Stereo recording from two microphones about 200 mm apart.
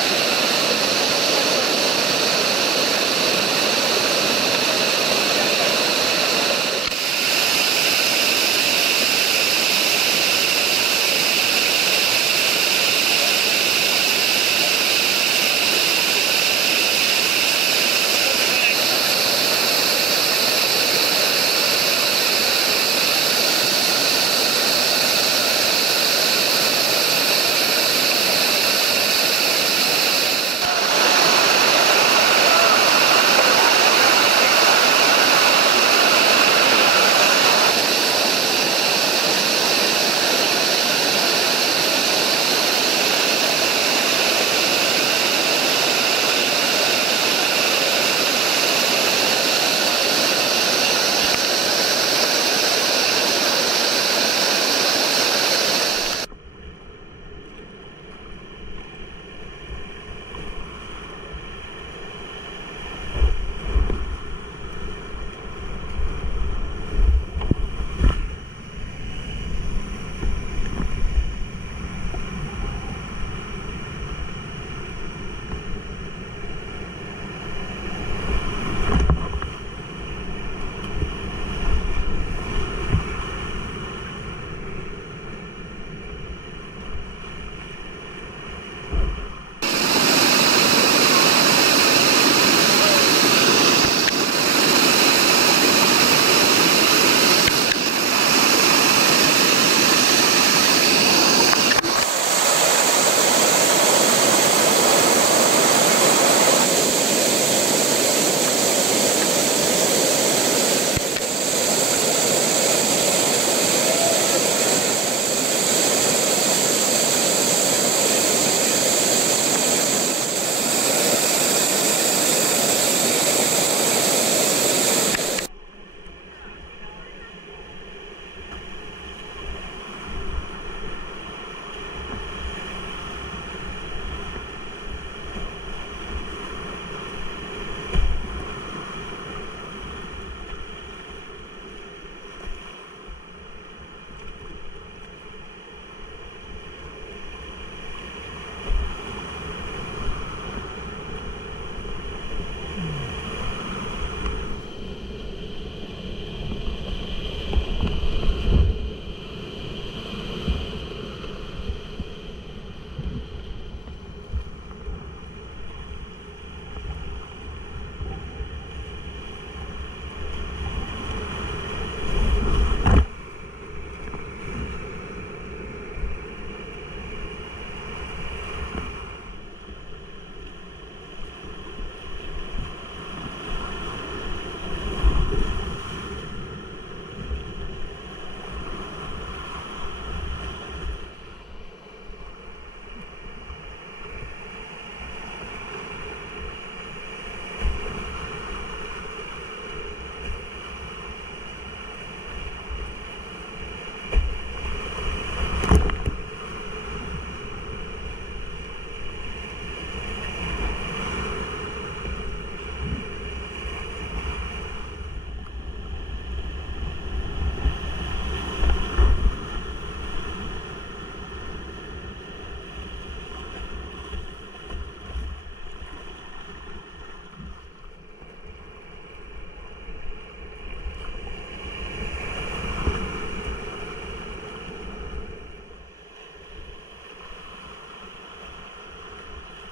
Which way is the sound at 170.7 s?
20° right (ahead or behind).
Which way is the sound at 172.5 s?
15° right (ahead or behind).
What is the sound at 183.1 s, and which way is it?
Vehicle, 20° right (ahead or behind).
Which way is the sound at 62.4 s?
15° right (ahead or behind).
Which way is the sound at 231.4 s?
15° right (ahead or behind).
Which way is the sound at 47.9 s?
Centre (ahead or behind).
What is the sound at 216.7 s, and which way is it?
Vehicle, 20° right (ahead or behind).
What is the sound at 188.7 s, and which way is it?
Vehicle, 15° right (ahead or behind).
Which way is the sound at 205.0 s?
15° right (ahead or behind).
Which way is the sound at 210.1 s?
20° right (ahead or behind).